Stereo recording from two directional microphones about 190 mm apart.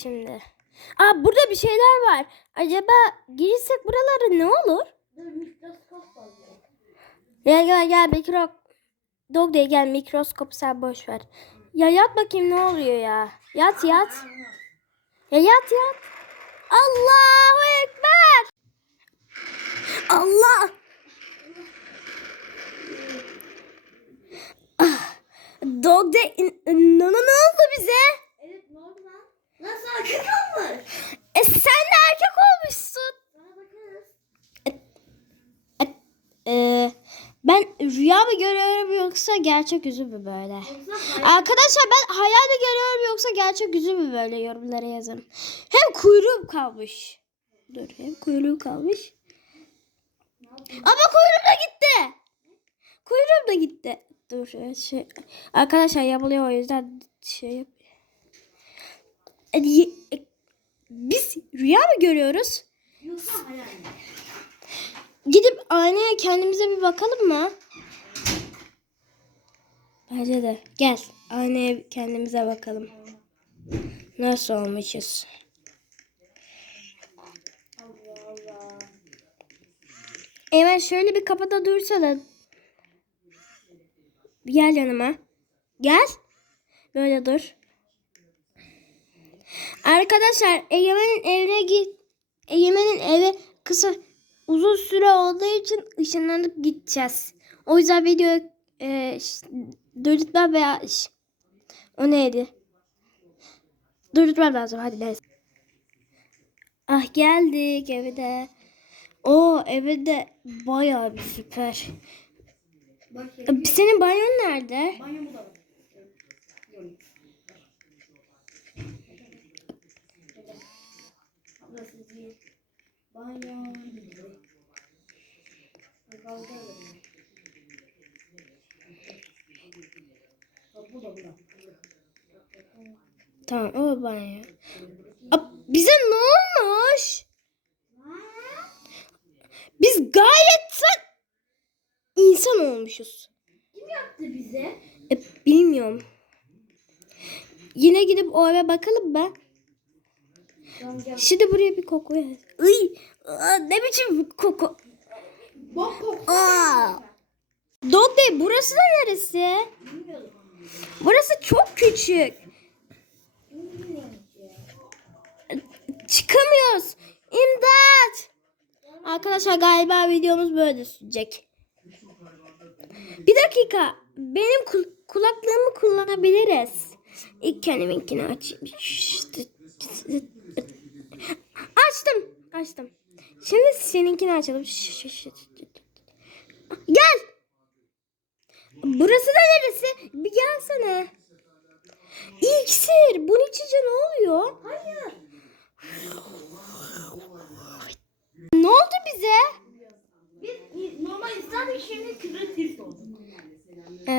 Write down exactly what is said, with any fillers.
Şimdi. Aa, burada bir şeyler var. Acaba girsek buralara ne olur? Dur, mikroskop var. Gel gel gel mikro. Dog diye gel, mikroskop sen boş ver. Ya yat bakayım ne oluyor ya. Yat yat. Ya yat yat. Allahu Ekber. Allah. Dog de ne, ne oldu bize? Evet, ne oldu lan? Nasıl erkek olmuş? E sen de erkek olmuşsun. Bana bakarız. E, e, e, ben rüya mı görüyorum yoksa gerçek yüzü mü böyle? Arkadaşlar ben hayal mi görüyorum yoksa gerçek yüzü mü böyle, yorumlara yazın. Hem kuyruğum kalmış. Dur, hem kuyruğum kalmış. Ama kuyruğum da gitti. Kuyruğum da gitti. Dur şey. Arkadaşlar yapılıyor, o yüzden şey yap. Biz rüya mı görüyoruz? Gidip aynaya kendimize bir bakalım mı? Bence de. Gel aynaya kendimize bakalım. Nasıl olmuşuz? Allah Allah. Evet, şöyle bir kapıda dursana. Gel yanıma. Gel. Böyle dur. Arkadaşlar Egemen'in evine git. Egemen'in evi kısa uzun süre olduğu için ışınlanıp gideceğiz. O yüzden video e, durdurtmam veya o neydi? Durdurtmam lazım. Hadi neyse. Ah, geldik evde. O evde bayağı bir süper. Bakayım. Senin banyon nerede? Banyo burada var. Banyo. Tamam, o banyo. Bize ne olmuş? Biz gayet İnsan olmuşuz. Kim yaptı bize? E, bilmiyorum. Yine gidip o eve bakalım be. Şimdi buraya bir koku ver. Iy, aa, ne biçim koku? Bok koku. Dog Day, burası da neresi? Bilmiyorum. Burası çok küçük. Çıkamıyoruz. İmdat. Arkadaşlar galiba videomuz böyle sürecek. Bir dakika. Benim kul kulaklığımı kullanabiliriz. İlk kendiminkini açayım. Açtım. Açtım. Şimdi seninkini açalım. Gel. Burası da neresi? Bir gelsene. İksir. Bunun içince ne oluyor? Hayır. Ne oldu bize? Biz normal insan şimdi küre tilt olduk. Evet.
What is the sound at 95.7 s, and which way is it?
A woman's voice, 30° left (ahead or behind).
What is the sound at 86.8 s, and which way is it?
Speech, 60° left (ahead or behind).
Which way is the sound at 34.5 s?
45° left (ahead or behind).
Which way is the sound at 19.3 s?
15° right (ahead or behind).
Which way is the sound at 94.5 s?
35° left (ahead or behind).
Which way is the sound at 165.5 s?
45° left (ahead or behind).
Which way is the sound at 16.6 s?
60° left (ahead or behind).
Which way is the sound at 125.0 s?
40° left (ahead or behind).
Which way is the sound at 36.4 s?
30° left (ahead or behind).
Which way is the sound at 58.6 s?
55° left (ahead or behind).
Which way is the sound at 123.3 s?
40° left (ahead or behind).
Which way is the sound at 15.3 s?
60° left (ahead or behind).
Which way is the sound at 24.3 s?
55° left (ahead or behind).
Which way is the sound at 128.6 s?
50° left (ahead or behind).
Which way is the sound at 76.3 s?
45° left (ahead or behind).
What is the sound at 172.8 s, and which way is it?
A child's voice, 50° left (ahead or behind).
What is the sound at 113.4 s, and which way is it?
A woman's voice, 45° left (ahead or behind).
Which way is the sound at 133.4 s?
45° left (ahead or behind).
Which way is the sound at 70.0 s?
45° left (ahead or behind).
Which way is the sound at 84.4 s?
55° left (ahead or behind).